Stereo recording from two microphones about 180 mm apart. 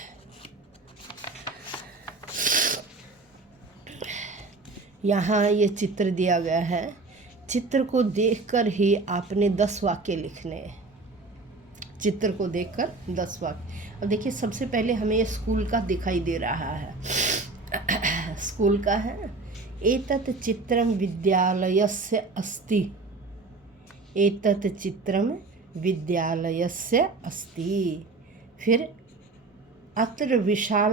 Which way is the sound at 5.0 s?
40° right (ahead or behind).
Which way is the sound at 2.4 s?
50° right (ahead or behind).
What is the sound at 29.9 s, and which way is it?
A woman's voice, 45° right (ahead or behind).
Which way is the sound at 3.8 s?
40° right (ahead or behind).